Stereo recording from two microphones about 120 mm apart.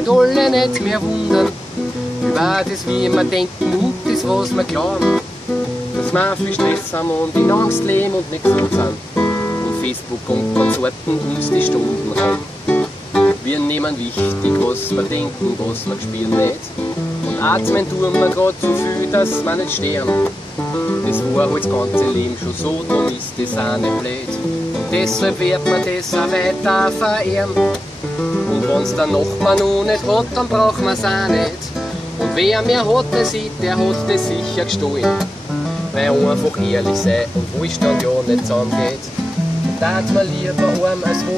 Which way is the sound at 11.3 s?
15° left (ahead or behind).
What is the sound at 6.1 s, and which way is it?
Music, 10° left (ahead or behind).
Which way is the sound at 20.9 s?
15° left (ahead or behind).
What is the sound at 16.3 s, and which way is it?
Speech, 20° left (ahead or behind).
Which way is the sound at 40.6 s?
5° right (ahead or behind).